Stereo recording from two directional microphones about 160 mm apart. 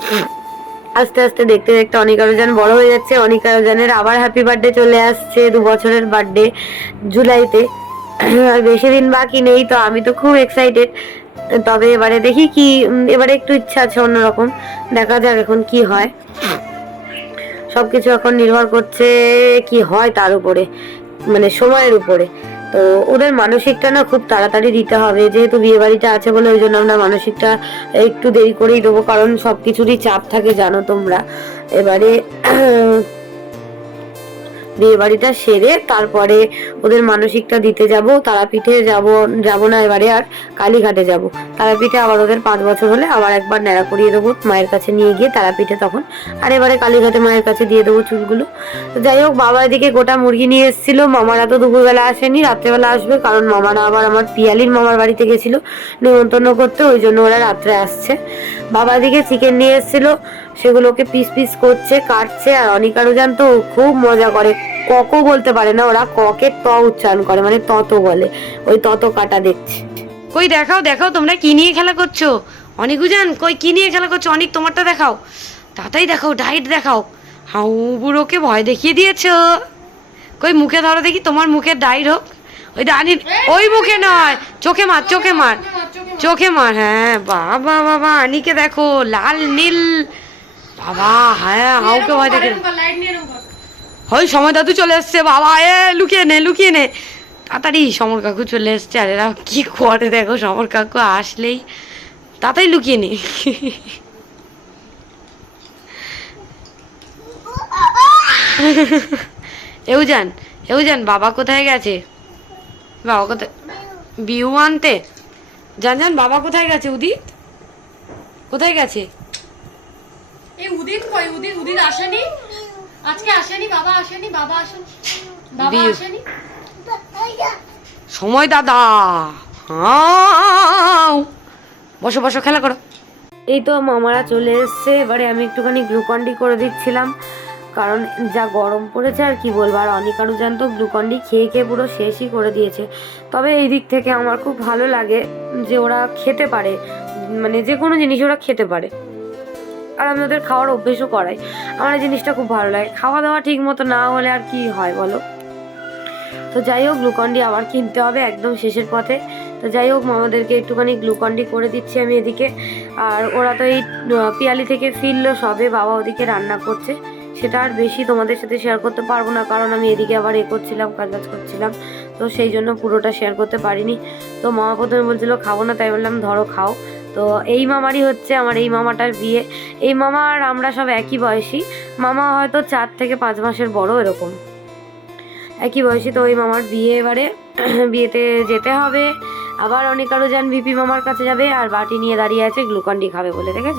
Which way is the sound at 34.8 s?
25° right (ahead or behind).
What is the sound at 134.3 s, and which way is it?
Speech, 45° right (ahead or behind).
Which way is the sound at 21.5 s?
25° right (ahead or behind).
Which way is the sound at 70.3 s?
5° right (ahead or behind).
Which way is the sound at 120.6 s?
90° left.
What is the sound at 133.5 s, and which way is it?
Speech, 30° right (ahead or behind).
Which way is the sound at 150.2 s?
10° right (ahead or behind).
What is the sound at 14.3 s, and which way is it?
Speech, centre (ahead or behind).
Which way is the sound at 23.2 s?
15° right (ahead or behind).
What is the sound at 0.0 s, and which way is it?
Music, 5° right (ahead or behind).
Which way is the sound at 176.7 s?
Centre (ahead or behind).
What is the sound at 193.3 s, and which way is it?
Speech, centre (ahead or behind).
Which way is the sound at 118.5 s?
35° right (ahead or behind).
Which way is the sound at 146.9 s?
Centre (ahead or behind).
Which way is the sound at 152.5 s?
20° right (ahead or behind).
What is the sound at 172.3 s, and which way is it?
Speech, 15° right (ahead or behind).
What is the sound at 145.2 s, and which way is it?
Speech, centre (ahead or behind).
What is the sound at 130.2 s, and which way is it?
Humming, 10° left (ahead or behind).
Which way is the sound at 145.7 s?
30° right (ahead or behind).